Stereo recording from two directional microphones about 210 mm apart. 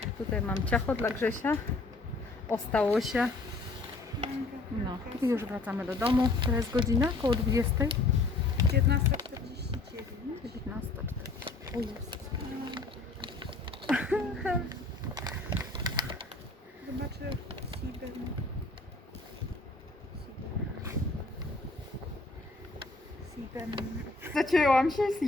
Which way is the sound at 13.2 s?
25° right (ahead or behind).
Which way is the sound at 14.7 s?
20° right (ahead or behind).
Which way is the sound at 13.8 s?
5° right (ahead or behind).